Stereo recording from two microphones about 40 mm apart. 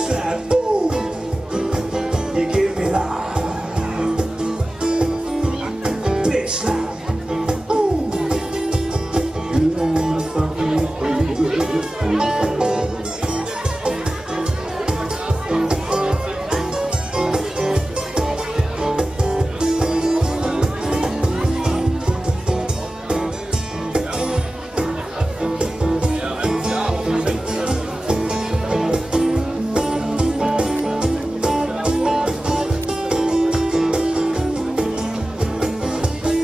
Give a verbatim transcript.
Sad. Ooh, you give me life. Big slap. Ooh, you wanna fuck me, baby.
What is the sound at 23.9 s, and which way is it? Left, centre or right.
Music, right.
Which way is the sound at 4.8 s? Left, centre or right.
Centre.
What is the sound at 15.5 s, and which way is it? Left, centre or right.
Music, centre.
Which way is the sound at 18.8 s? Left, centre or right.
Centre.